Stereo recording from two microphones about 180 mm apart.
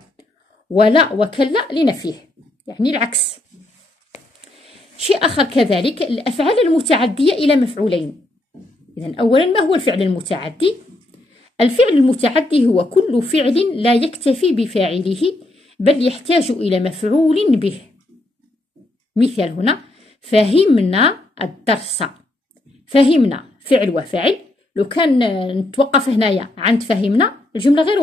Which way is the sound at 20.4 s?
35° left (ahead or behind).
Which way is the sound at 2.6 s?
20° left (ahead or behind).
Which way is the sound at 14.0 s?
35° left (ahead or behind).